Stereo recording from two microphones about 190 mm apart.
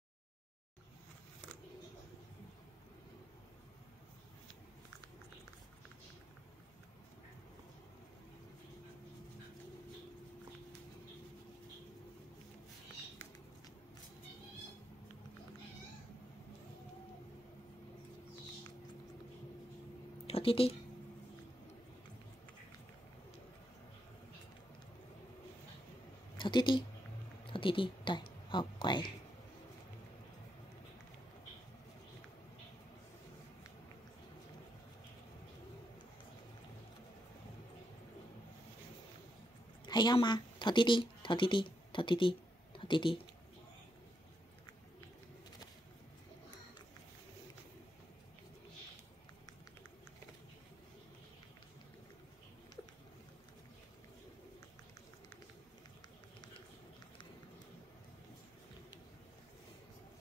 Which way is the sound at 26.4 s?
25° left (ahead or behind).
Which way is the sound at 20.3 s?
30° left (ahead or behind).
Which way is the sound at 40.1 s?
25° left (ahead or behind).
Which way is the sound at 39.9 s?
25° left (ahead or behind).